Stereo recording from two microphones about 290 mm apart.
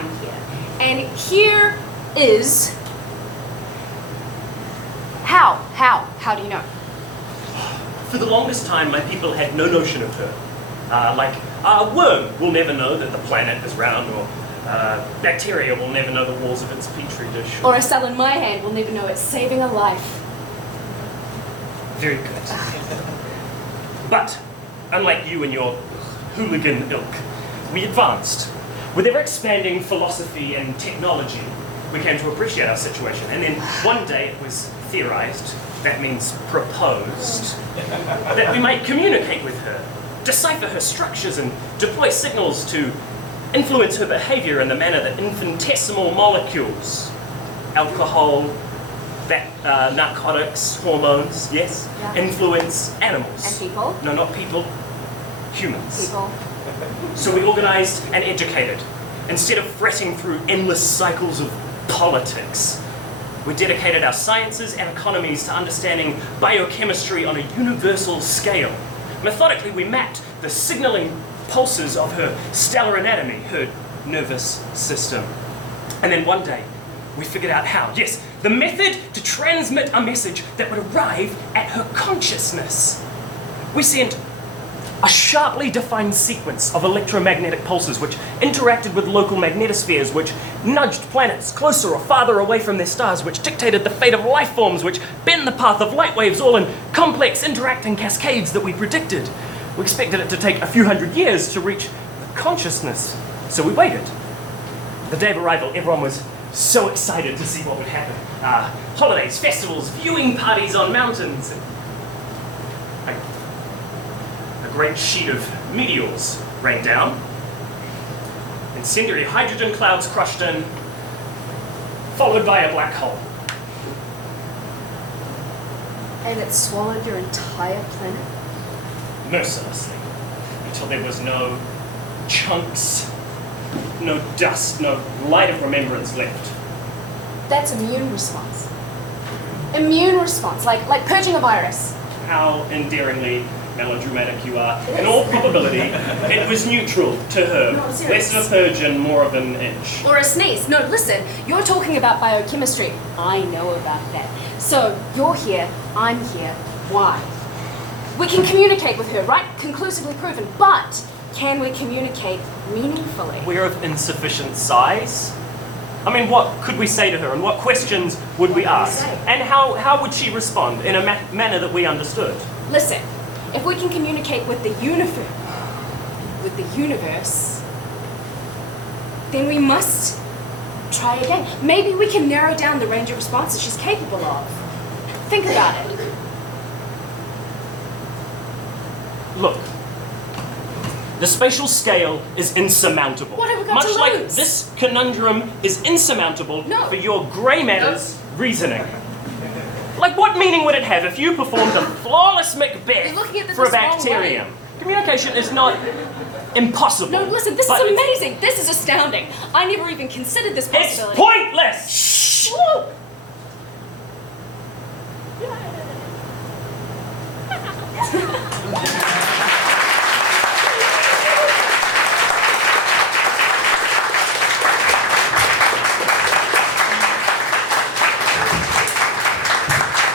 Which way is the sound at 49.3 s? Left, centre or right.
Left.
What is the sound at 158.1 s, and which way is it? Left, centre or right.
A woman's voice, centre.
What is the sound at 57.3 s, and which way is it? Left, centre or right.
A woman's voice, left.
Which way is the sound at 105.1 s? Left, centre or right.
Centre.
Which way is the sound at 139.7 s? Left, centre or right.
Centre.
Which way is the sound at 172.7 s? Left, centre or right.
Left.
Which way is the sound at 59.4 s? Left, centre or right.
Left.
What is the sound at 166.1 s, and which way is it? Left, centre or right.
A man's voice, centre.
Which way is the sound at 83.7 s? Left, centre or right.
Left.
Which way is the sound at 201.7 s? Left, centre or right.
Centre.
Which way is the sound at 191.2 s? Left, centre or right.
Centre.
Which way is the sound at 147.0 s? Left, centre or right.
Right.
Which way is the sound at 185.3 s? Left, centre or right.
Left.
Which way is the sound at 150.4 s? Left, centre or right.
Left.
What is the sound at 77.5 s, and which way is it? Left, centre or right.
Speech, left.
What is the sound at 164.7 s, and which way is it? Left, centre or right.
Speech, centre.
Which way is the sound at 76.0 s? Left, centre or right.
Left.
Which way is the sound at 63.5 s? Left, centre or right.
Left.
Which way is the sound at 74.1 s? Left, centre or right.
Left.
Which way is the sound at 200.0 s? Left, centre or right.
Centre.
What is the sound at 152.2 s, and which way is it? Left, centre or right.
A woman's voice, centre.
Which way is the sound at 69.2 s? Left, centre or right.
Left.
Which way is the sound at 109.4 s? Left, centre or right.
Right.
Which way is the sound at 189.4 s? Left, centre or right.
Centre.